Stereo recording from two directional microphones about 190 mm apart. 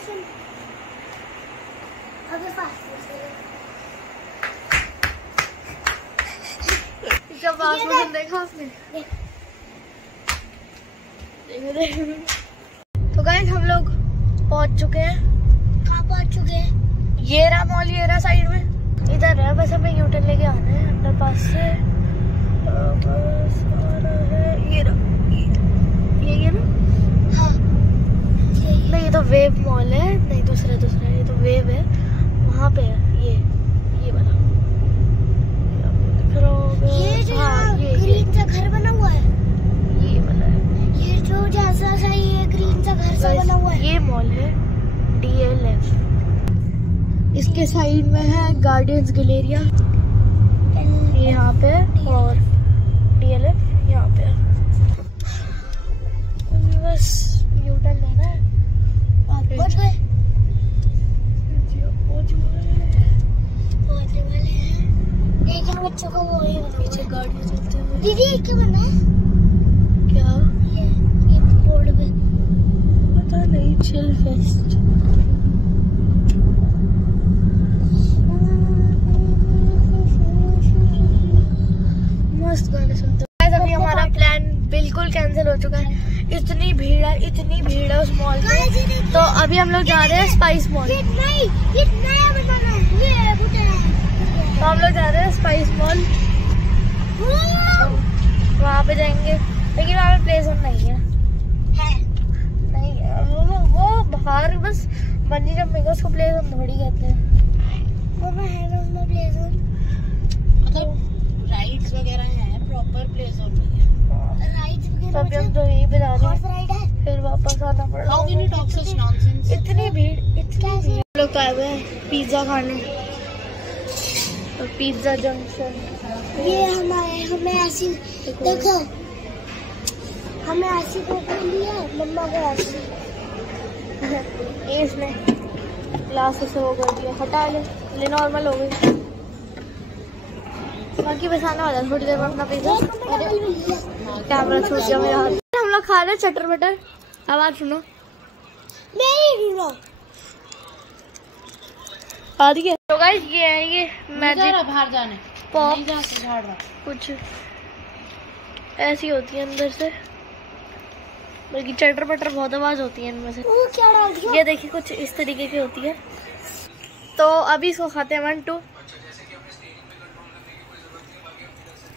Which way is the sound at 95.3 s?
15° left (ahead or behind).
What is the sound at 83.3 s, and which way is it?
Vehicle, centre (ahead or behind).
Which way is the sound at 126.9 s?
40° left (ahead or behind).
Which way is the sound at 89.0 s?
5° right (ahead or behind).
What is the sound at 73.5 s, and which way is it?
Vehicle, centre (ahead or behind).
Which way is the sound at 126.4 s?
35° left (ahead or behind).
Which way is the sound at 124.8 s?
Centre (ahead or behind).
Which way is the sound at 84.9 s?
Centre (ahead or behind).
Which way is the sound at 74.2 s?
35° right (ahead or behind).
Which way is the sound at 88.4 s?
55° left (ahead or behind).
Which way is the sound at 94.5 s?
Centre (ahead or behind).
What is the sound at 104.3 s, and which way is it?
Speech, centre (ahead or behind).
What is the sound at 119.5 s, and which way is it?
Music, centre (ahead or behind).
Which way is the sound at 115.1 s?
Centre (ahead or behind).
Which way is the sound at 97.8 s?
Centre (ahead or behind).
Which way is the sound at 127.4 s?
50° left (ahead or behind).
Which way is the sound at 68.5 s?
15° right (ahead or behind).